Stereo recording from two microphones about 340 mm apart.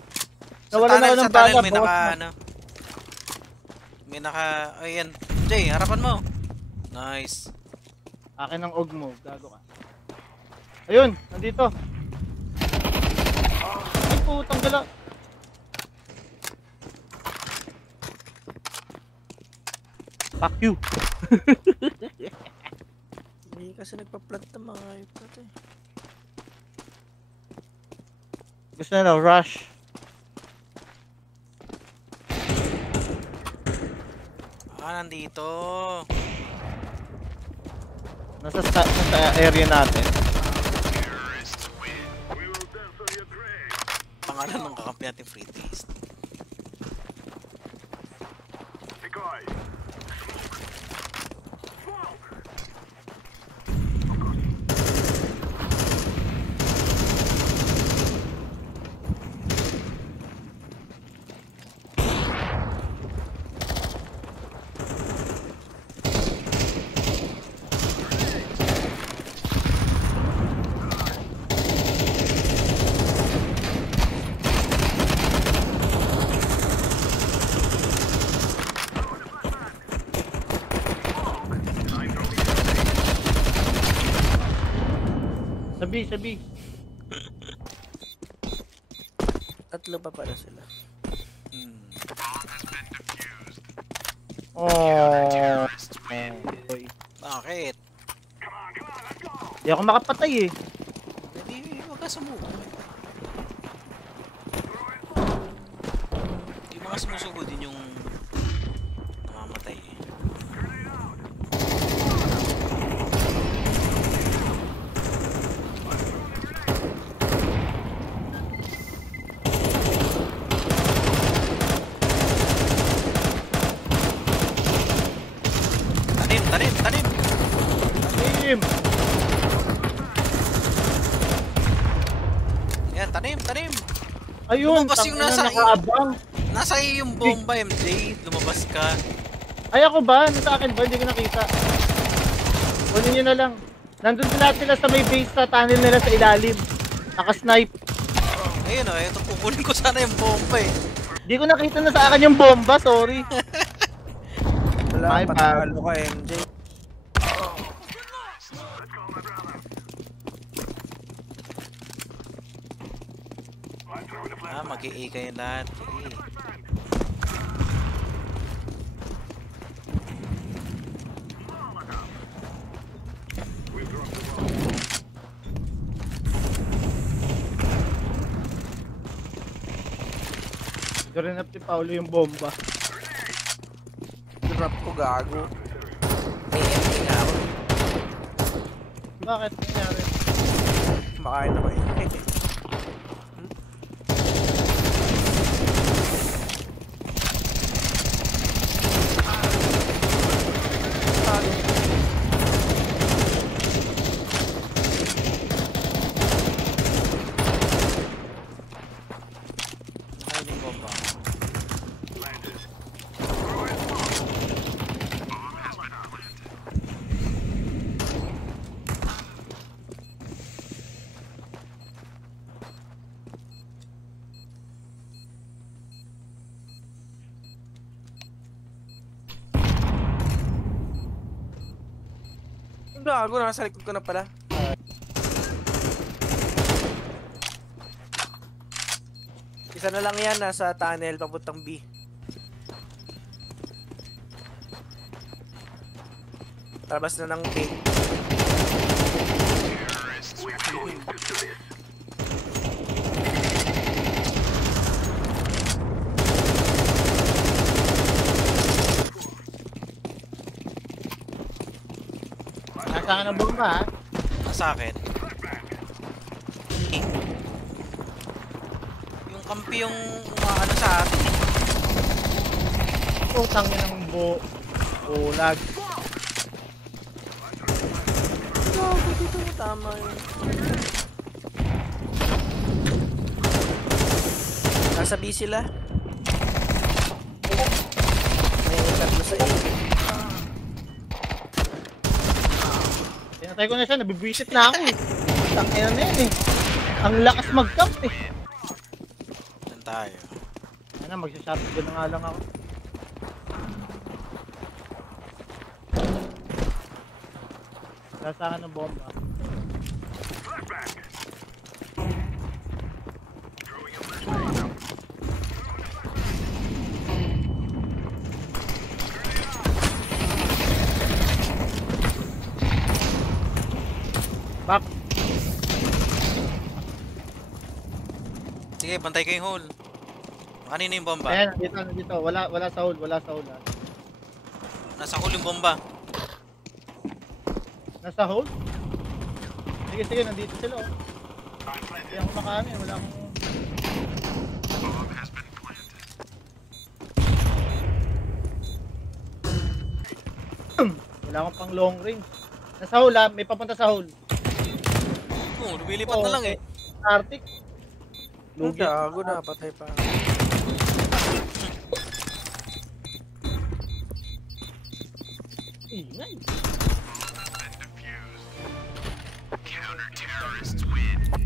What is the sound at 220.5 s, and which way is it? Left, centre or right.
Music, left.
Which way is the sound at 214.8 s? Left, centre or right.
Centre.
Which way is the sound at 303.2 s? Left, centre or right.
Centre.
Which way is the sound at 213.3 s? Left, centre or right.
Centre.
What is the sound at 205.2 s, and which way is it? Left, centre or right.
Machine gun, centre.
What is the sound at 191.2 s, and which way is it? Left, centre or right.
Speech, centre.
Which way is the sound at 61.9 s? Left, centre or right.
Centre.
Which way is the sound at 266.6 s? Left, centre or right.
Centre.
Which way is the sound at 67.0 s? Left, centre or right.
Centre.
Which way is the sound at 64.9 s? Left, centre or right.
Left.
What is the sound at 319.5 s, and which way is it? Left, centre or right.
Fusillade, centre.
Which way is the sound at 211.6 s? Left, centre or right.
Right.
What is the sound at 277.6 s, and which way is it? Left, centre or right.
Gunshot, left.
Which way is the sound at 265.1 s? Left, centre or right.
Centre.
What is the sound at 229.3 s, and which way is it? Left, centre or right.
Fusillade, centre.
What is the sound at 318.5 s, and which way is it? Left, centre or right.
Clip-clop, centre.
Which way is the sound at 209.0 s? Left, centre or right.
Centre.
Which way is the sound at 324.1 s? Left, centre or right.
Centre.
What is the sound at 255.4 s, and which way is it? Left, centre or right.
Fusillade, centre.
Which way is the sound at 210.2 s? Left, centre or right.
Centre.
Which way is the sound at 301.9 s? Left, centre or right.
Centre.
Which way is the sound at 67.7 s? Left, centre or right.
Right.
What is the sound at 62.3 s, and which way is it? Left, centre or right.
Gunshot, centre.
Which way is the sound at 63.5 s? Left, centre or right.
Centre.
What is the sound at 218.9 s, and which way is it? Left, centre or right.
Thump, right.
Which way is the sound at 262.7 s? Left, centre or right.
Centre.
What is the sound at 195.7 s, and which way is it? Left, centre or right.
Gunshot, centre.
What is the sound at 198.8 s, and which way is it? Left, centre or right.
Fusillade, centre.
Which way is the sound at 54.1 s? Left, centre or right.
Left.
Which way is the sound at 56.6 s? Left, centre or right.
Left.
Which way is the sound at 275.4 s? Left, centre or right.
Centre.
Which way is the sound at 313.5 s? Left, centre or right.
Centre.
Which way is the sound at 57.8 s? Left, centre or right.
Left.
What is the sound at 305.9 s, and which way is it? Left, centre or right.
Thump, centre.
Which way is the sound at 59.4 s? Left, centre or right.
Left.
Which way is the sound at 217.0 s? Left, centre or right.
Left.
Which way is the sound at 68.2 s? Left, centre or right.
Centre.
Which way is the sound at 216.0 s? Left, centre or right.
Centre.